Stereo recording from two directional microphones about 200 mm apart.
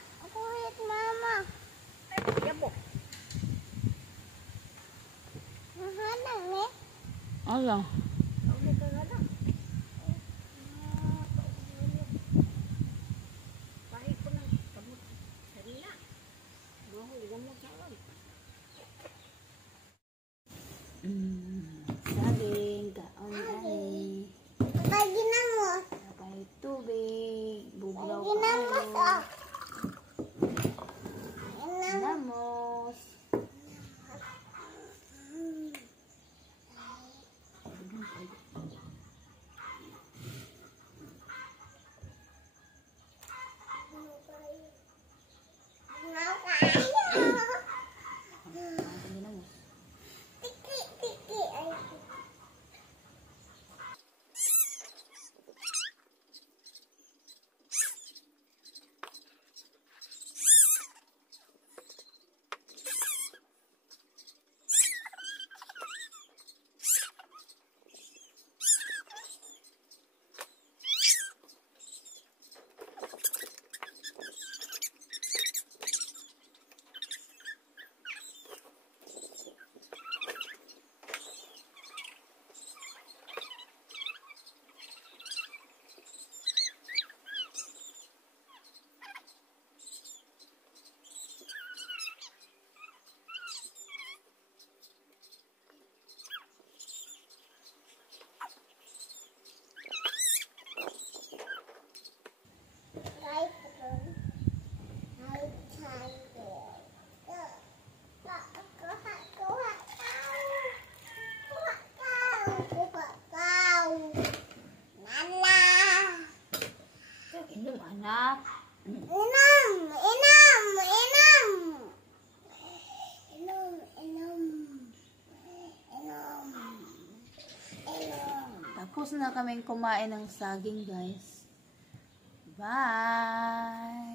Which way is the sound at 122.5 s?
15° right (ahead or behind).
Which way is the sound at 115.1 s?
20° right (ahead or behind).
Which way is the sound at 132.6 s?
Centre (ahead or behind).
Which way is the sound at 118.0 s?
5° left (ahead or behind).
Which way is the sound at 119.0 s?
15° right (ahead or behind).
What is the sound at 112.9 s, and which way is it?
Child singing, 15° right (ahead or behind).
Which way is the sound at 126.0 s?
20° right (ahead or behind).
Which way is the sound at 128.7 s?
5° right (ahead or behind).